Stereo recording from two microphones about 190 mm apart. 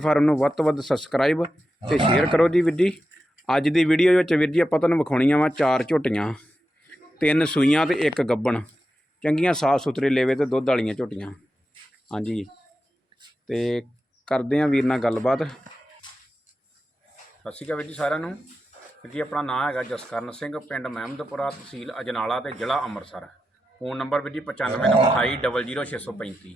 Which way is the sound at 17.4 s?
5° left (ahead or behind).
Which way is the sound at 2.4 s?
5° left (ahead or behind).